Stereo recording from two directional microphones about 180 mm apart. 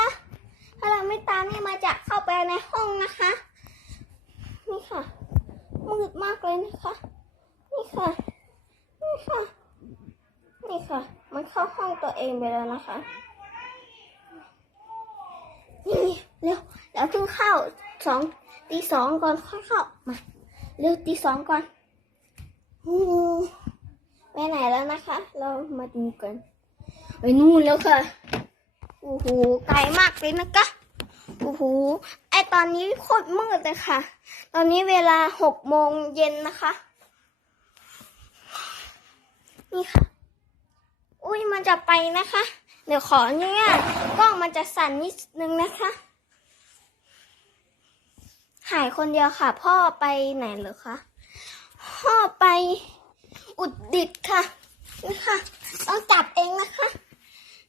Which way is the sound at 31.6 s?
5° right (ahead or behind).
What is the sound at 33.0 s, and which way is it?
A woman's voice, 10° left (ahead or behind).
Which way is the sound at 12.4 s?
20° right (ahead or behind).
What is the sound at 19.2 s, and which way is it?
Speech, 20° right (ahead or behind).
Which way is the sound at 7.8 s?
20° right (ahead or behind).